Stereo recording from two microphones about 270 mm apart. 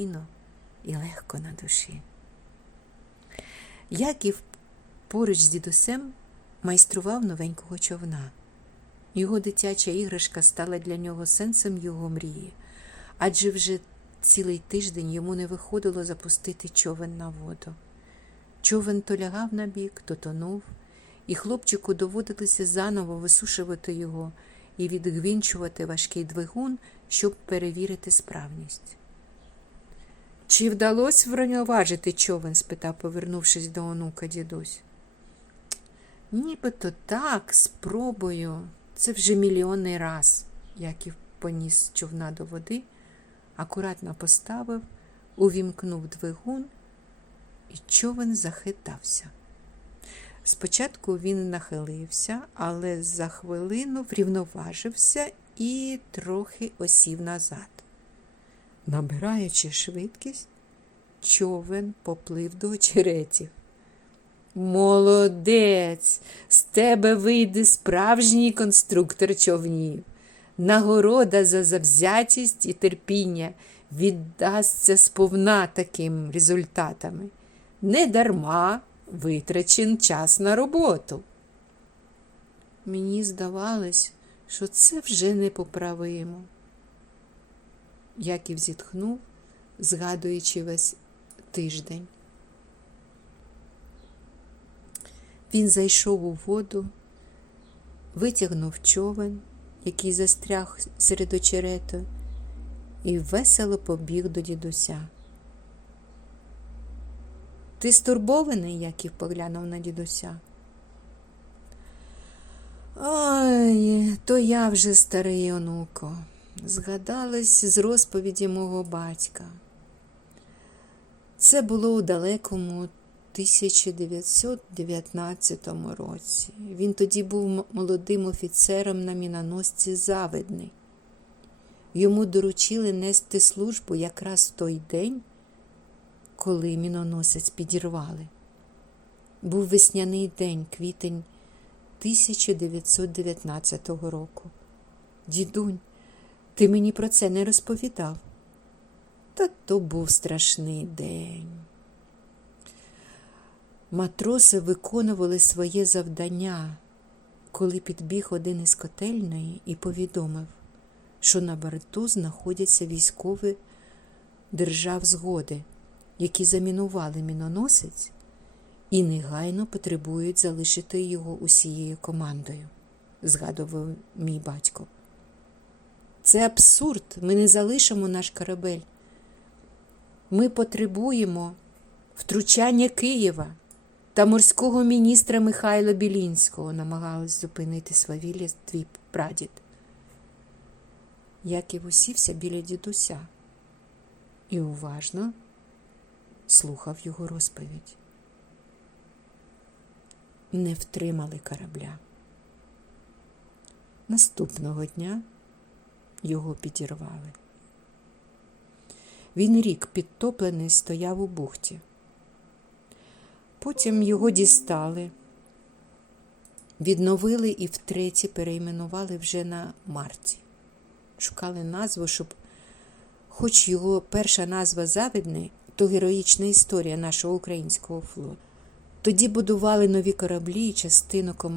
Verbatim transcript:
і легко на душі. Яків поруч з дідусем майстрував новенького човна. Його дитяча іграшка стала для нього сенсом його мрії, адже вже цілий тиждень йому не виходило запустити човен на воду. Човен то лягав на бік, то тонув, і хлопчику доводилося заново висушувати його і відгвинчувати важкий двигун, щоб перевірити справність. «Чи вдалося врівноважити човен?» – спитав, повернувшись до онука дідусь. «Нібито так, спробую. Це вже мільйонний раз». Яків поніс човна до води, акуратно поставив, увімкнув двигун, і човен захитався. Спочатку він нахилився, але за хвилину врівноважився і трохи осів назад. Набираючи швидкість, човен поплив до очеретів. «Молодець! З тебе вийде справжній конструктор човнів. Нагорода за завзятість і терпіння віддасться сповна таким результатами. Недарма витрачен час на роботу». Мені здавалось, що це вже непоправимо. Яків зітхнув, згадуючи весь тиждень. Він зайшов у воду, витягнув човен, який застряг серед очерету, і весело побіг до дідуся. «Ти стурбований?» – Яків поглянув на дідуся. «Ой, то я вже старий, онуко», – згадалось з розповіді мого батька. Це було у далекому тисяча дев'ятсот дев'ятнадцятому році. Він тоді був молодим офіцером на міноносці «Завидний». Йому доручили нести службу якраз в той день, коли міноносець підірвали. Був весняний день, квітень тисяча дев'ятсот дев'ятнадцятого року. «Дідунь, ти мені про це не розповідав». Та то був страшний день. Матроси виконували своє завдання, коли підбіг один із котельної і повідомив, що на борту знаходяться військові держав згоди, які замінували міноносець і негайно потребують залишити його усією командою, згадував мій батько. «Це абсурд, ми не залишимо наш корабель. Ми потребуємо втручання Києва та морського міністра Михайла Білінського», намагалась зупинити свавілля твій прадід. Яків усівся біля дідуся і уважно слухав його розповідь. Не втримали корабля. Наступного дня його підірвали. Він рік підтоплений стояв у бухті. Потім його дістали, відновили і втретє перейменували вже на Марті. Шукали назву, щоб, хоч його перша назва «Завидний», то героїчна історія нашого українського флоту. Тоді будували нові кораблі і частину команди.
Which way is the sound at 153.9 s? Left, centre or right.
Centre.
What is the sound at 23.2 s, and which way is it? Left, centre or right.
A woman's voice, centre.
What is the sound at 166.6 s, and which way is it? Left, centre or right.
Speech, centre.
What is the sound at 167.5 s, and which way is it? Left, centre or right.
Speech, centre.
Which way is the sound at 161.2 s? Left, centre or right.
Centre.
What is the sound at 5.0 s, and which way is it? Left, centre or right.
A woman's voice, centre.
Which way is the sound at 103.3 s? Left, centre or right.
Centre.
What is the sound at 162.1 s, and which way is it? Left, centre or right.
Speech, centre.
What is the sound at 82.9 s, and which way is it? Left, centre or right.
A woman's voice, centre.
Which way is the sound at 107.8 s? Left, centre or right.
Centre.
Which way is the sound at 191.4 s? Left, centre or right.
Centre.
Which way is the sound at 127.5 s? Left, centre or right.
Right.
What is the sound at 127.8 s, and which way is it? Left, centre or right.
Speech, centre.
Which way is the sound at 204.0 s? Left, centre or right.
Centre.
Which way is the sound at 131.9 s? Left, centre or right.
Centre.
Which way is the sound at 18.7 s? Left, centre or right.
Centre.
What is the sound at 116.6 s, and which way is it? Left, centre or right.
Speech, centre.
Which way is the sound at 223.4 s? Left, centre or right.
Centre.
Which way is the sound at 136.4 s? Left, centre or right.
Centre.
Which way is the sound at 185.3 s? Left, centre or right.
Centre.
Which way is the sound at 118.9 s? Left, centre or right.
Centre.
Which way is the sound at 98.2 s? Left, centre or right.
Centre.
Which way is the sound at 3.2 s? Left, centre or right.
Centre.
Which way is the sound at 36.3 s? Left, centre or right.
Centre.